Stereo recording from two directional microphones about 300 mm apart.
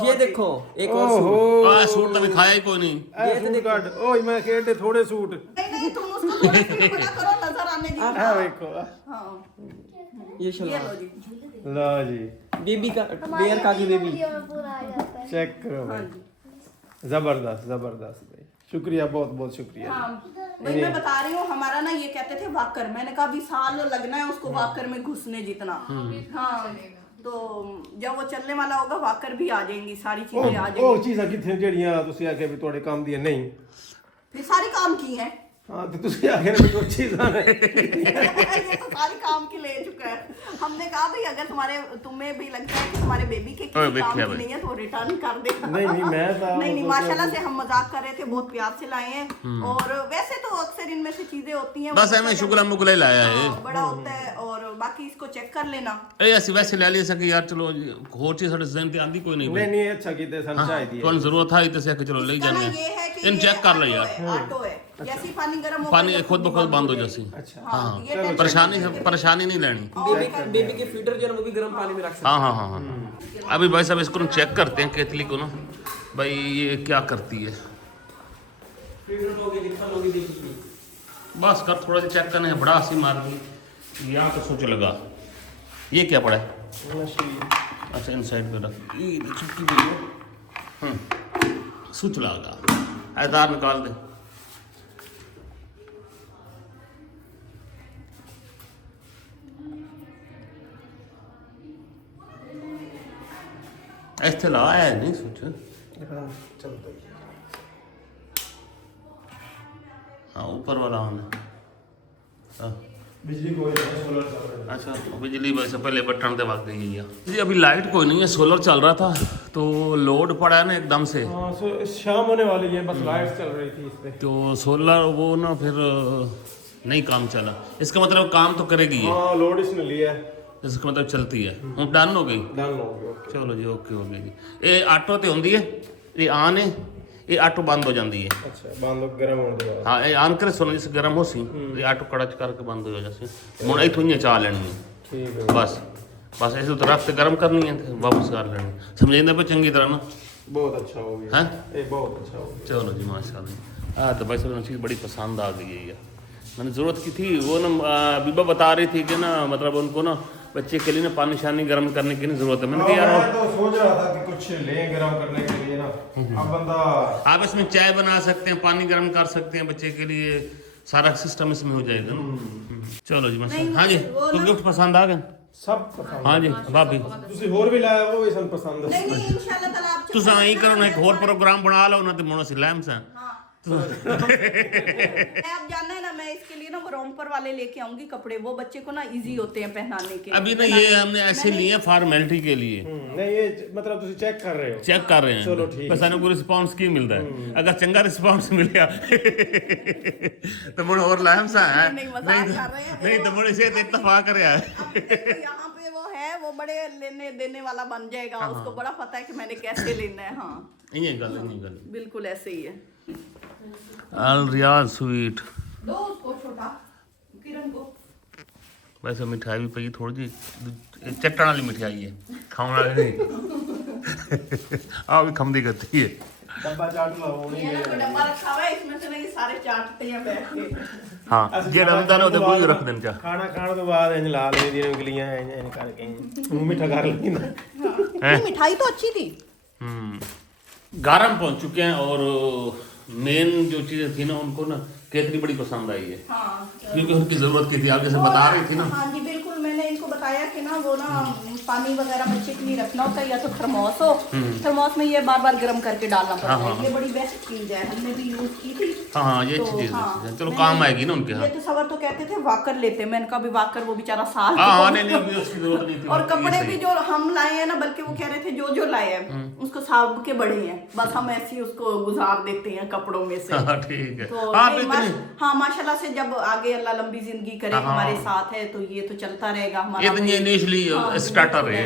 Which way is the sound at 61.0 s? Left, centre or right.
Centre.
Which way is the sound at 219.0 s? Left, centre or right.
Centre.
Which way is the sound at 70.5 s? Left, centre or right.
Centre.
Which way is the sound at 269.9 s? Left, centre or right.
Centre.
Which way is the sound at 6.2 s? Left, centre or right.
Centre.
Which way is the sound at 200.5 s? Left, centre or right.
Centre.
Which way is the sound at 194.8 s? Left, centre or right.
Left.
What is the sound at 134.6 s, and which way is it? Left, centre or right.
Speech, centre.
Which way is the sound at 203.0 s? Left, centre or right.
Left.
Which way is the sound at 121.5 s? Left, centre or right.
Centre.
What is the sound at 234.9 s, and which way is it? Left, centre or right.
A woman's voice, centre.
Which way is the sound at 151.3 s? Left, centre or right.
Centre.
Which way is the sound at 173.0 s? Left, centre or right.
Left.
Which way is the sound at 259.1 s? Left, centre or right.
Centre.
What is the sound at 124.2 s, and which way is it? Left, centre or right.
Speech, left.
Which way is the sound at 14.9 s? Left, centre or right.
Centre.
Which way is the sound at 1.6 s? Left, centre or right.
Centre.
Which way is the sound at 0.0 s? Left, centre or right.
Centre.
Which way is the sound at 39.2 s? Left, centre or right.
Centre.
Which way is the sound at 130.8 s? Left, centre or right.
Centre.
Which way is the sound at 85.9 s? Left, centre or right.
Centre.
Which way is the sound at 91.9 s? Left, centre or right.
Centre.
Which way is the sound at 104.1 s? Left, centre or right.
Centre.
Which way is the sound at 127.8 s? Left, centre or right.
Left.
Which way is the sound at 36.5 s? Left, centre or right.
Centre.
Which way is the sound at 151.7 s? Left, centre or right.
Centre.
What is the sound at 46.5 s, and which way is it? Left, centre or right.
A woman's voice, centre.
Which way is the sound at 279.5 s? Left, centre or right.
Centre.